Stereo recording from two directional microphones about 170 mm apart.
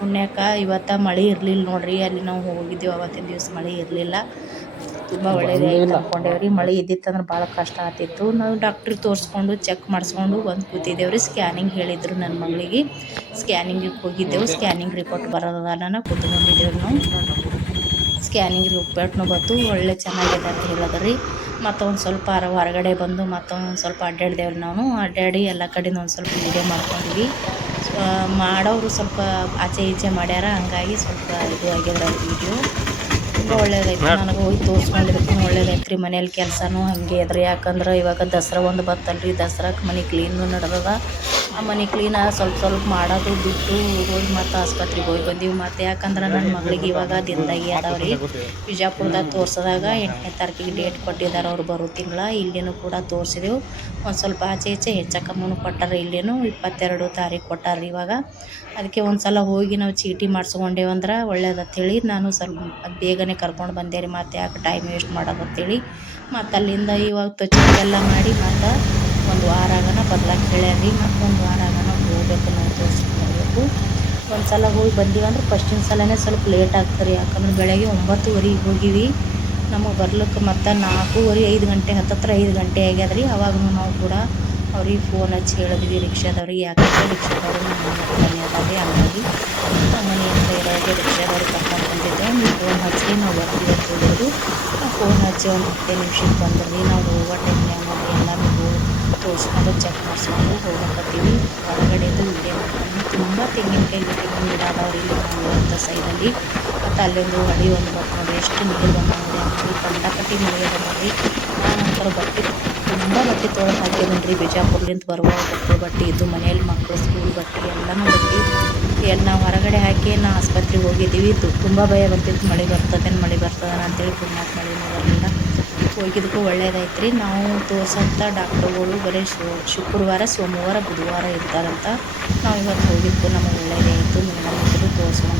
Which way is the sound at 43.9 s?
55° right (ahead or behind).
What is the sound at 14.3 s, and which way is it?
A woman's voice, 5° right (ahead or behind).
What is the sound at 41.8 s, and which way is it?
Speech, 10° right (ahead or behind).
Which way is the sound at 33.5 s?
5° right (ahead or behind).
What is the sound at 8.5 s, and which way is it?
A woman's voice, 15° right (ahead or behind).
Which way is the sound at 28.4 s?
5° right (ahead or behind).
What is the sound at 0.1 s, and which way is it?
A woman's voice, 10° right (ahead or behind).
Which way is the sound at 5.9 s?
25° right (ahead or behind).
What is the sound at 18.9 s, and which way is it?
A woman's voice, 10° right (ahead or behind).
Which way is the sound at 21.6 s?
5° right (ahead or behind).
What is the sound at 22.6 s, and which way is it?
Speech, 10° right (ahead or behind).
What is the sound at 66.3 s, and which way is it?
Speech, 10° right (ahead or behind).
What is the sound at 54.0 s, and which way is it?
Speech, 10° right (ahead or behind).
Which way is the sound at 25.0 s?
5° right (ahead or behind).